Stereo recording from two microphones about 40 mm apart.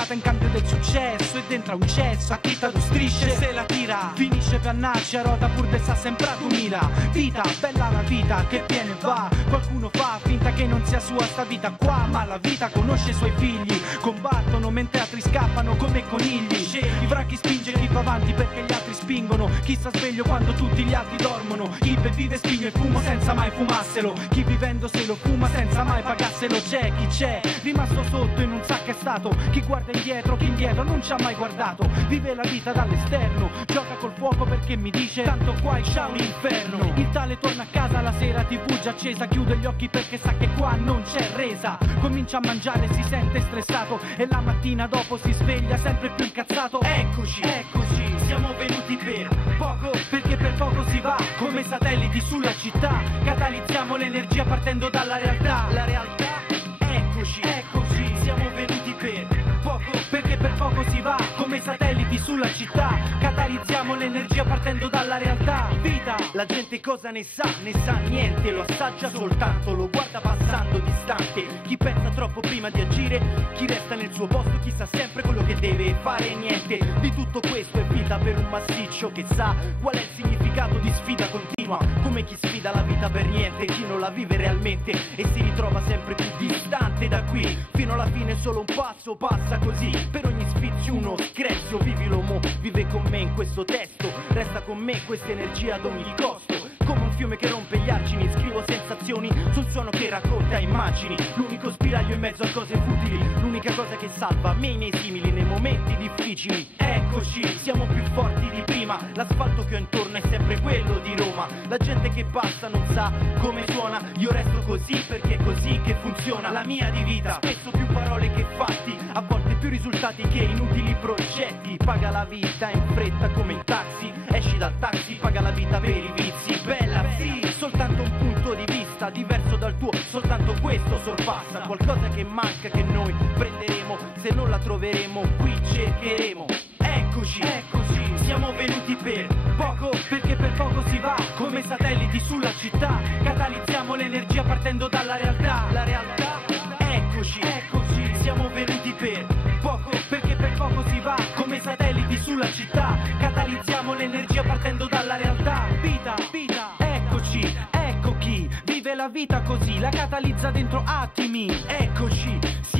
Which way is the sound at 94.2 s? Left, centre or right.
Right.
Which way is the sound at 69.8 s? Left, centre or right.
Right.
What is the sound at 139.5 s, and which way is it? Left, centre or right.
Music, right.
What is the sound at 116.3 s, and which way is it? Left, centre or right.
Music, right.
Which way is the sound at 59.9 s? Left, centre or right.
Right.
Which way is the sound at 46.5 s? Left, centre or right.
Right.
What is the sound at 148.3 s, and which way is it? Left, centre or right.
Music, right.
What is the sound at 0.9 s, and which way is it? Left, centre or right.
Music, right.